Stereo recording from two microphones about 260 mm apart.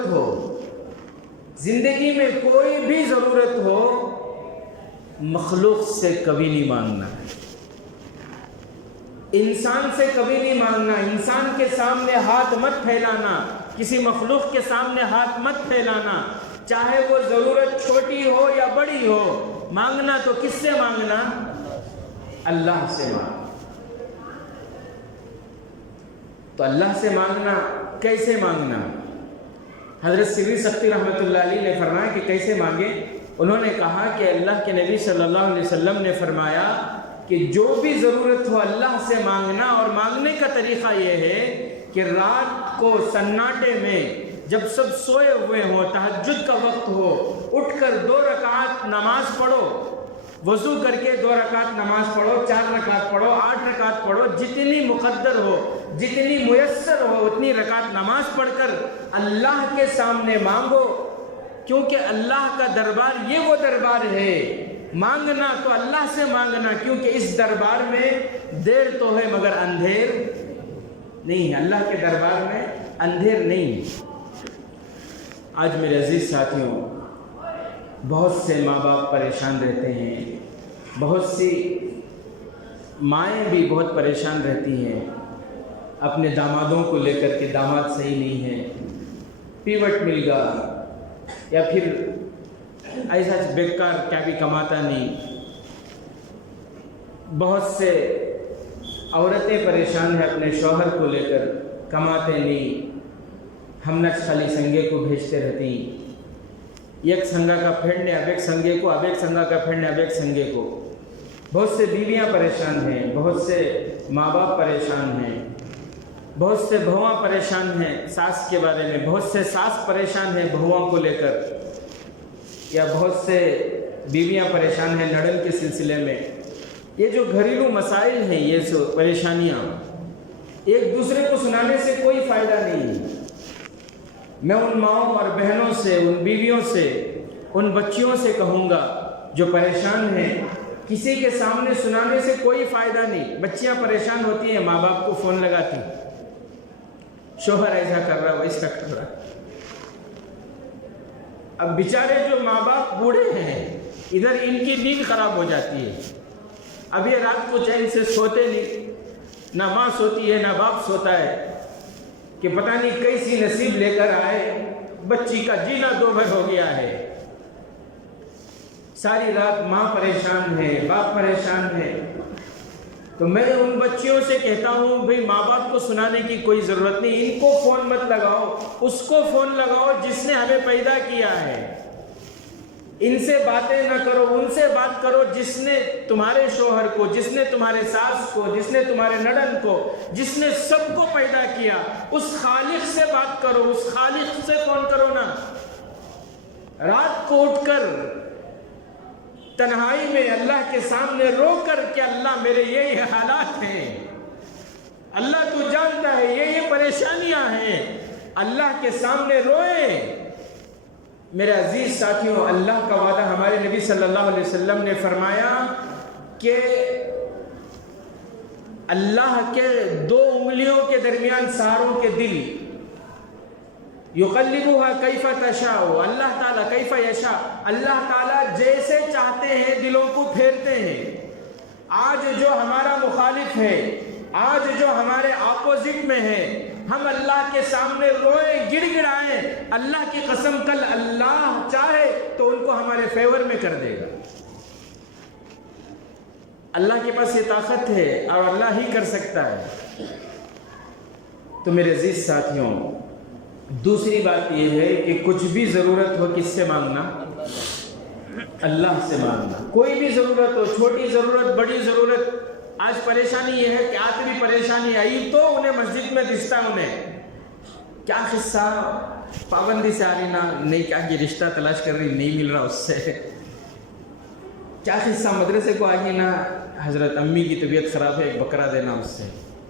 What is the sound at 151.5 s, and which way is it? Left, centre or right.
A man's voice, left.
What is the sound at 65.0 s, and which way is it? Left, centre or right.
A man's voice, left.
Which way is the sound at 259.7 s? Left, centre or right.
Left.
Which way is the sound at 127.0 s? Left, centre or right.
Left.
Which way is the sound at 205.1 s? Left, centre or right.
Left.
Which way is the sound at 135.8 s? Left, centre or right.
Left.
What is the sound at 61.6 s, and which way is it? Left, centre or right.
A man's voice, left.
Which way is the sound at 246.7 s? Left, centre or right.
Left.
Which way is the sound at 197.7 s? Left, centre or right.
Left.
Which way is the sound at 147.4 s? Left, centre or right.
Left.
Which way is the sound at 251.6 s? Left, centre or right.
Left.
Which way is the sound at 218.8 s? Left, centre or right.
Left.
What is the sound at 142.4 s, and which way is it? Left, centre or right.
A man's voice, left.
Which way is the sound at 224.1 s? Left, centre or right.
Left.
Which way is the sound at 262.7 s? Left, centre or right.
Left.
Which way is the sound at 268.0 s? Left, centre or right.
Left.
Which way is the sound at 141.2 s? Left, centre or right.
Left.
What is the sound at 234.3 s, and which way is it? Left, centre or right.
A man's voice, left.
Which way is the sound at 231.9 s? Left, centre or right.
Left.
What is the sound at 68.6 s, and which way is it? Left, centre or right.
A man's voice, left.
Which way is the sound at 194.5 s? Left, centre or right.
Left.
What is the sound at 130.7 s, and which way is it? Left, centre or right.
A man's voice, left.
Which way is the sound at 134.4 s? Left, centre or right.
Left.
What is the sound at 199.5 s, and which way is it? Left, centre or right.
A woman's voice, left.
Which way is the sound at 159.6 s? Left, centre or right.
Left.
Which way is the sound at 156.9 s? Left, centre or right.
Left.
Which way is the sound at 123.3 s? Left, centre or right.
Left.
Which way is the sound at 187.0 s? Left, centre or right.
Left.